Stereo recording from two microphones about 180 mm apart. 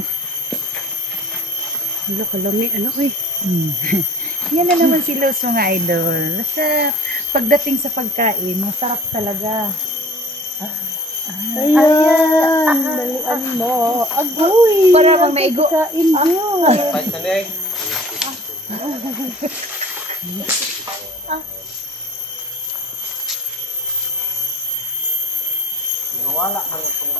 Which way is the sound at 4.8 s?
55° right (ahead or behind).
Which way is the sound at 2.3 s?
80° right.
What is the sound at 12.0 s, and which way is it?
Dog, 5° right (ahead or behind).